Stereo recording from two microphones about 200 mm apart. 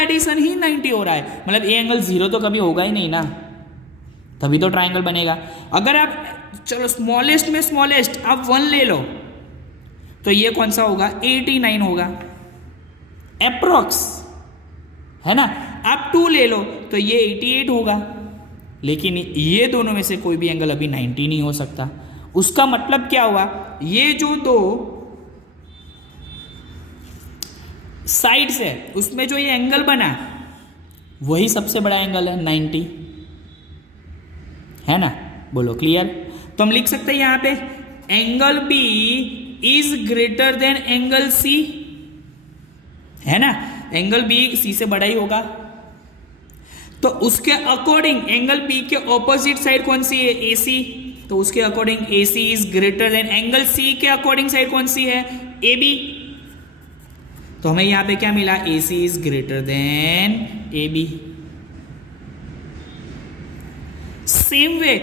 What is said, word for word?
Addition ही ninety हो रहा है, मतलब ए एंगल जीरो तो कभी होगा ही नहीं ना, तभी तो ट्राइंगल बनेगा। अगर आप चलो स्मॉलेस्ट में स्मॉलेस्ट आप वन ले लो तो ये कौन सा होगा, एटी नाइन होगा अप्रोक्स, है ना। आप टू ले लो तो ये एटी एट होगा, लेकिन ये दोनों में से कोई भी एंगल अभी नाइन्टी नहीं हो सकता। उसका मतलब क्या हुआ, ये जो दो साइड्स है उसमें जो ये एंगल बना वही सबसे बड़ा एंगल है नाइन्टी, है ना। बोलो क्लियर। तो हम लिख सकते हैं यहां पे angle B is greater than angle C, है ना। एंगल बी सी से बड़ा ही होगा, तो उसके अकॉर्डिंग एंगल बी के ऑपोजिट साइड कौन सी है, ए सी, तो उसके according A C is greater than angle C के अकॉर्डिंग साइड कौन सी है, ए बी। तो हमें यहां पे क्या मिला, ए सी is greater than A B. Same way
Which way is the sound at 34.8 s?
25° left (ahead or behind).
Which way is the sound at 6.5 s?
55° left (ahead or behind).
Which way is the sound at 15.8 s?
40° left (ahead or behind).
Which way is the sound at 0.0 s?
45° left (ahead or behind).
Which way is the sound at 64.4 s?
40° left (ahead or behind).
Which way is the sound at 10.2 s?
45° left (ahead or behind).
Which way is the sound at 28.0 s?
35° left (ahead or behind).